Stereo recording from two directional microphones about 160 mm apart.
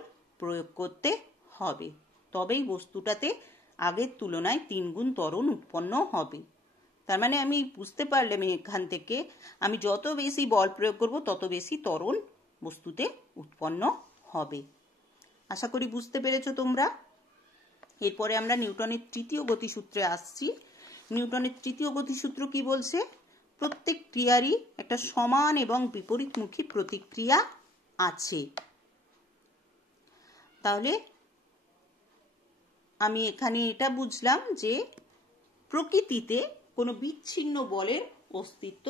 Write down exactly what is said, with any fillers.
প্রয়োগ করতে হবে, তবেই বস্তুটাতে আগের তুলনায় তিন গুণ ত্বরণ উৎপন্ন হবে। তার মানে আমি বুঝতে পারলাম এখান থেকে আমি যত বেশি বল প্রয়োগ করব তত বেশি ত্বরণ বস্তুতে উৎপন্ন হবে। আশা করি বুঝতে পেরেছো তোমরা। এরপরে আমরা নিউটনের তৃতীয় গতিসূত্রে আসছি। নিউটনের তৃতীয় গতিসূত্র কি বলছে? প্রত্যেক ক্রিয়ারই একটা সমান এবং বিপরীতমুখী প্রতিক্রিয়া আছে। তাহলে আমি এখানে এটা বুঝলাম যে প্রকৃতিতে কোনো বিচ্ছিন্ন বলের অস্তিত্ব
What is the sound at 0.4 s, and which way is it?
Speech, 15° left (ahead or behind).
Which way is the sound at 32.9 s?
20° left (ahead or behind).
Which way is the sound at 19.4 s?
15° left (ahead or behind).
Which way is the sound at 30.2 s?
20° left (ahead or behind).